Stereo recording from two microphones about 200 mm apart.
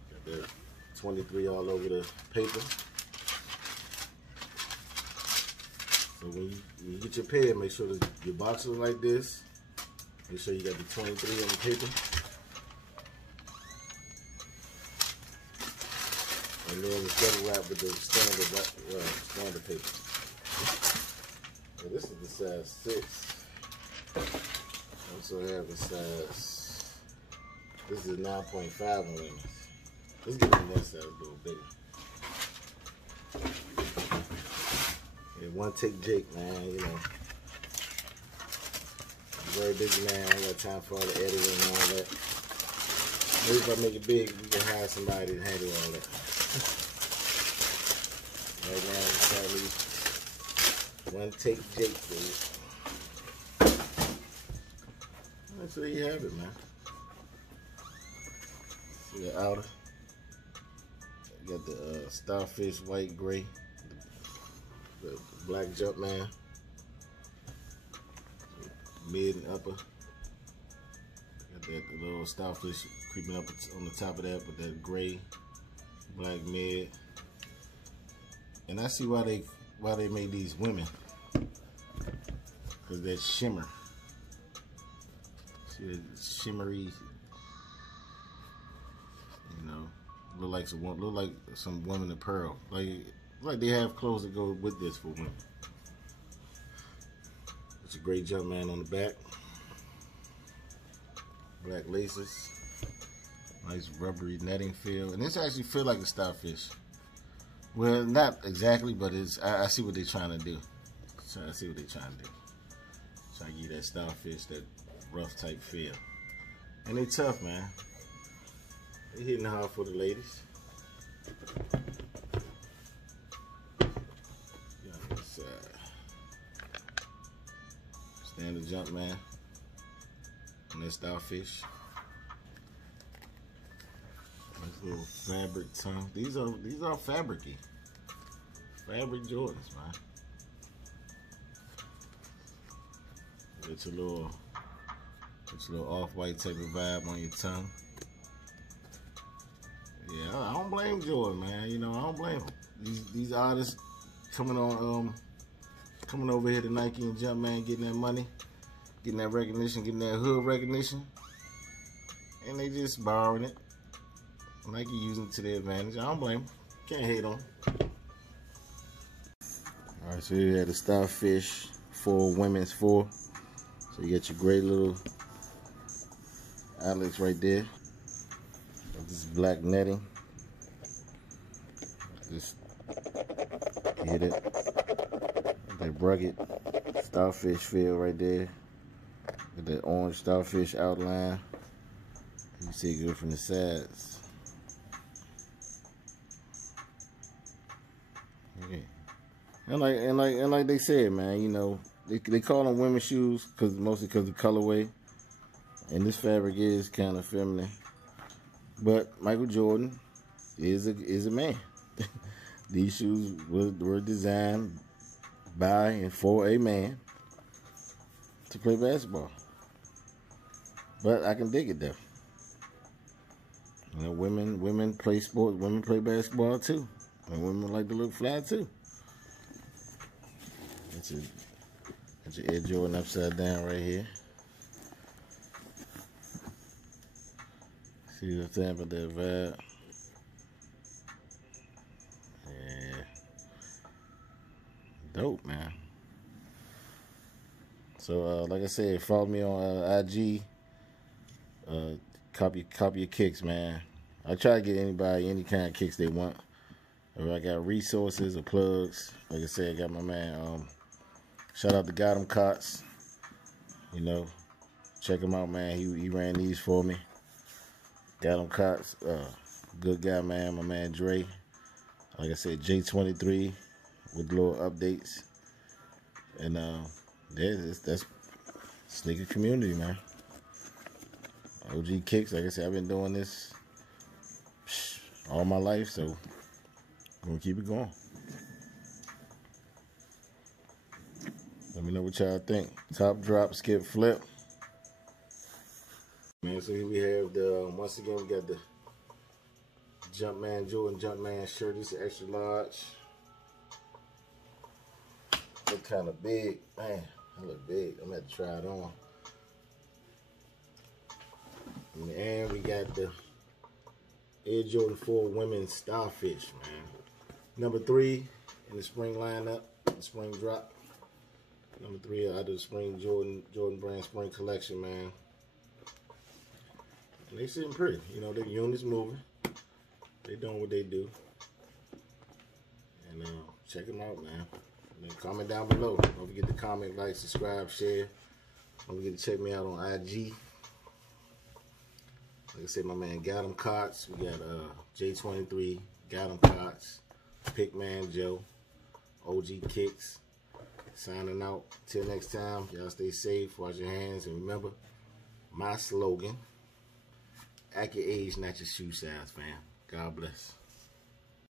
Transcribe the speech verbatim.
Got that twenty-three all over the paper. So when you, when you get your pen, make sure that your box is like this. Make sure you got the twenty-three on the paper. And then it's double wrapped with the standard, uh, standard paper. So this is the size six. I also have the size, this is nine point five on women's. Let's get on that side a little bigger. And one take Jake, man, you know. Very busy man, I ain't got time for all the editing and all that. Maybe if I make it big, we can hire somebody to handle all that. Right now, it's probably one take Jake, baby. So there you have it, man. See the outer. You got the uh, Starfish white gray, the black Jumpman, mid and upper. Got that the little Starfish creeping up on the top of that with that gray, black mid. And I see why they why they made these women, cause that shimmer. See the shimmery, you know, look like some look like some women in pearl. Like like they have clothes that go with this for women. It's a great Jumpman on the back. Black laces. Nice rubbery netting feel. And this actually feel like a Starfish. Well, not exactly, but it's I, I see what they're trying to do. I see what they're trying to do. Trying to give you that Starfish, that rough type feel. And they tough, man. They hitting hard for the ladies. Yeah, this side. Standard Jumpman. And that Starfish. Nice little fabric tongue. These are these are fabricy. Fabric Jordans, man. It's a little it's a little off-white type of vibe on your tongue. Yeah, I don't blame Jordan, man. You know, I don't blame him. These these artists coming on um coming over here to Nike and Jumpman, getting that money, getting that recognition, getting that hood recognition. And they just borrowing it. Nike using it to their advantage. I don't blame them. Can't hate on them. Alright, so you had the Starfish for women's four. So you got your great little eyelets right there. This is black netting. Just hit it. That rugged Starfish feel right there. With that orange Starfish outline. You see it good from the sides. Yeah. And like and like and like they said, man, you know, they they call them women's shoes because mostly because of the colorway, and this fabric is kind of feminine. But Michael Jordan is a is a man. These shoes were, were designed by and for a man to play basketball. But I can dig it though. You know, women women play sports, women play basketball too, and women like to look fly too. That's your, that's your Air Jordan upside down right here. See what I'm saying about that vibe? Yeah. Dope, man. So, uh, like I said, follow me on uh, I G. Uh, copy, copy your kicks, man. I try to get anybody any kind of kicks they want. If I got resources or plugs, like I said, I got my man. Um, shout out to Gotham Cots. You know, check him out, man. He he ran these for me. Gotham Cots, uh, good guy, man. My man Dre. Like I said, J twenty-three with little updates. And uh, that's that's sneaker community, man. O G Kicks. Like I said, I've been doing this all my life, so I'm gonna keep it going. Let me know what y'all think. Top drop, skip, flip. Man, so here we have the, um, once again, we got the Jumpman, Jordan Jumpman shirt. This is extra large. Look kind of big. Man, I look big. I'm going to try it on. And we got the Air Jordan four Women's Starfish, man. Number three in the spring lineup, the spring drop. Number three out of the spring Jordan Jordan brand spring collection, man. And they sitting pretty. You know, the units moving. They doing what they do. And uh, check them out, man. And then comment down below. Don't forget to comment, like, subscribe, share. Don't forget to check me out on I G. Like I said, my man Gotham Cots. We got uh, J twenty-three, Gotham Cots, Pickman Joe, O G Kicks. Signing out. Till next time, y'all stay safe, wash your hands, and remember my slogan: act your age, not your shoe size, fam. God bless.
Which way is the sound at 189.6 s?
10° right (ahead or behind).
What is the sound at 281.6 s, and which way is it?
Speech, 5° left (ahead or behind).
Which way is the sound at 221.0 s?
5° right (ahead or behind).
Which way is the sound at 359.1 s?
10° left (ahead or behind).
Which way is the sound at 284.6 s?
Centre (ahead or behind).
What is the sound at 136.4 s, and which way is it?
Speech, 15° left (ahead or behind).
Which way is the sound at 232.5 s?
5° left (ahead or behind).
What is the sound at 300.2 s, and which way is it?
Speech, 10° left (ahead or behind).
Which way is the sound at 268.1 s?
5° right (ahead or behind).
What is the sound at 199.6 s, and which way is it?
Speech, 5° right (ahead or behind).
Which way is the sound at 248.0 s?
Centre (ahead or behind).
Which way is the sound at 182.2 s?
10° right (ahead or behind).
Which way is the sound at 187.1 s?
15° right (ahead or behind).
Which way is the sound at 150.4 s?
15° left (ahead or behind).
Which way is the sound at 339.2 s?
Centre (ahead or behind).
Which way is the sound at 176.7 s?
5° left (ahead or behind).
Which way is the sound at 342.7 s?
Centre (ahead or behind).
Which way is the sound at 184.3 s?
15° left (ahead or behind).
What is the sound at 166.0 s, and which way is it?
Speech, 10° left (ahead or behind).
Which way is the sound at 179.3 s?
Centre (ahead or behind).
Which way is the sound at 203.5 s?
5° right (ahead or behind).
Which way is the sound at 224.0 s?
Centre (ahead or behind).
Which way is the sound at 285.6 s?
Centre (ahead or behind).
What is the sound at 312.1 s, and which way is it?
Speech, 10° left (ahead or behind).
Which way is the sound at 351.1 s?
5° left (ahead or behind).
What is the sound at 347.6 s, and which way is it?
Speech, 10° left (ahead or behind).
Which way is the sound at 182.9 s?
15° left (ahead or behind).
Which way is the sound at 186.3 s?
15° left (ahead or behind).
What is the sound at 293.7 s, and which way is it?
Speech, centre (ahead or behind).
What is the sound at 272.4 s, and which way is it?
Speech, centre (ahead or behind).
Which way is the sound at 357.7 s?
5° left (ahead or behind).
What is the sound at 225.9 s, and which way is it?
Speech, 5° right (ahead or behind).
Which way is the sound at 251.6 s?
Centre (ahead or behind).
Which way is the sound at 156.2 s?
20° left (ahead or behind).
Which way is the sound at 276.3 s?
Centre (ahead or behind).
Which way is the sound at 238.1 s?
5° right (ahead or behind).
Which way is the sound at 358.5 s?
25° left (ahead or behind).